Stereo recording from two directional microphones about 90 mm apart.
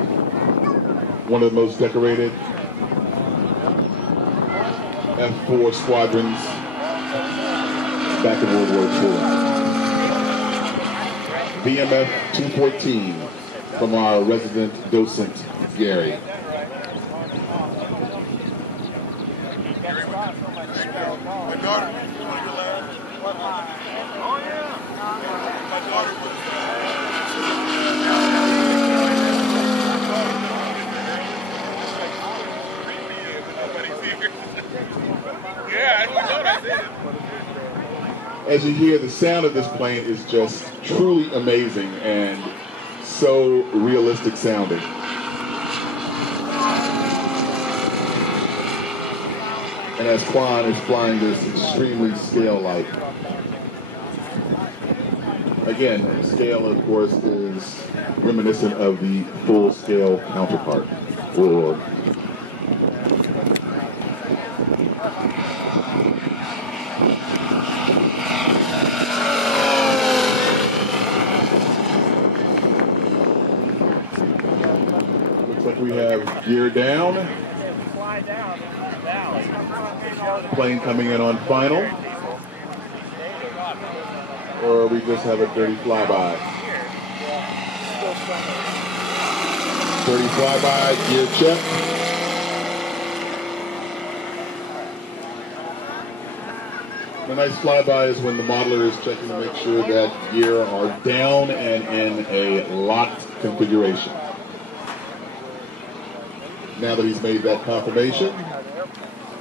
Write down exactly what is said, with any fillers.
one of the most decorated F four squadrons back in World War Two. V M F two fourteen from our resident docent, Gary. My daughter, you want to go later? Oh, yeah. My daughter was yeah, I don't know, that's it. As you hear, the sound of this plane is just truly amazing and so realistic sounding. And as Quan is flying this extremely scale-like. Again, scale, of course, is reminiscent of the full-scale counterpart. Or looks like we have gear down. Plane coming in on final, or we just have a dirty flyby. Dirty flyby, gear check. A nice flyby is when the modeler is checking to make sure that gear are down and in a locked configuration. Now that he's made that confirmation,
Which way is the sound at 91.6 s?
5° right (ahead or behind).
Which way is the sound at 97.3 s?
20° left (ahead or behind).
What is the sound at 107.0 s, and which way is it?
Speech, 20° left (ahead or behind).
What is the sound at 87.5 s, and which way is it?
Vehicle, 5° right (ahead or behind).